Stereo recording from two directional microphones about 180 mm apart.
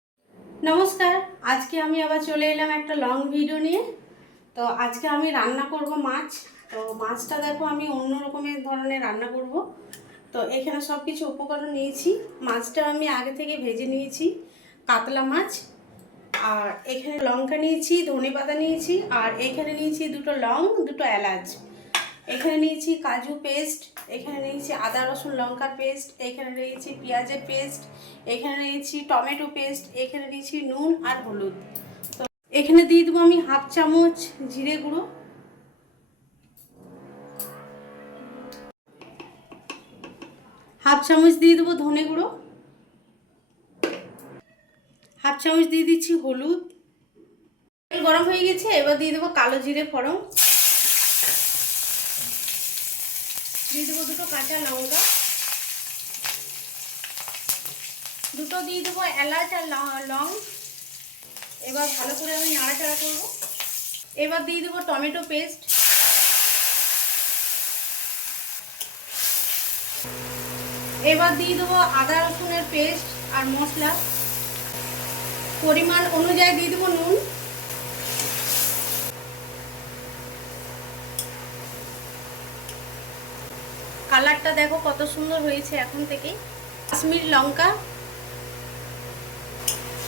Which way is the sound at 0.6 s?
10° left (ahead or behind).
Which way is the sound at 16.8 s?
70° left (ahead or behind).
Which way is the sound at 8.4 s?
55° left (ahead or behind).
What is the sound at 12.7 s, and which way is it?
A woman's voice, 75° left (ahead or behind).